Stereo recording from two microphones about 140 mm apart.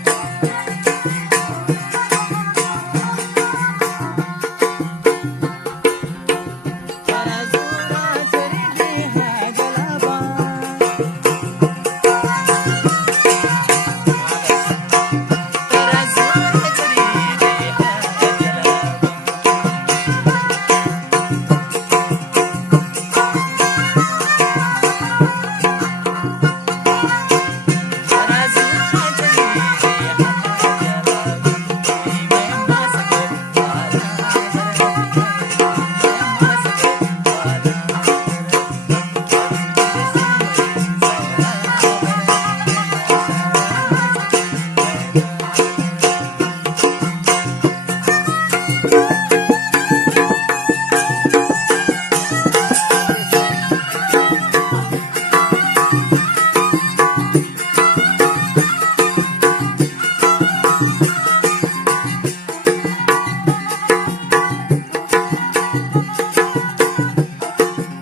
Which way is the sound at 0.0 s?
30° right (ahead or behind).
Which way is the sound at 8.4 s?
85° right.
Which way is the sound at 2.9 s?
45° right (ahead or behind).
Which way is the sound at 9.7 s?
45° right (ahead or behind).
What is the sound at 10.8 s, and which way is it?
Music, 75° right (ahead or behind).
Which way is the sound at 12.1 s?
25° right (ahead or behind).